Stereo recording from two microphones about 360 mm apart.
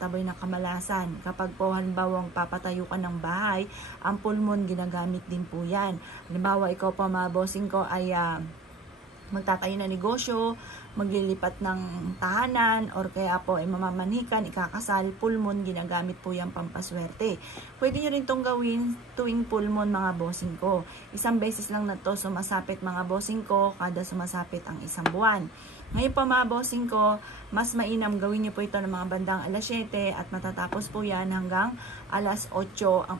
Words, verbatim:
sabay na kamalasan. Kapag po halimbawa papatayo ka ng bahay, ang pulmon ginagamit din po yan. Halimbawa ikaw pa mga bossing ko ay uh, magtatayo na negosyo, maglilipat ng tahanan, or kaya po ay mamamanikan, ikakasal, pulmon, ginagamit po yan pampaswerte. Pwede nyo rin itong gawin tuwing pulmon mga bossing ko. Isang beses lang na to sumasapit mga bossing ko, kada sumasapit ang isang buwan. Ngayon po mga bossing ko, mas mainam gawin nyo po ito ng mga bandang alas siyete at matatapos po yan hanggang alas otso ang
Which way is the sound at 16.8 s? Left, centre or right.
Centre.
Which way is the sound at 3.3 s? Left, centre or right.
Centre.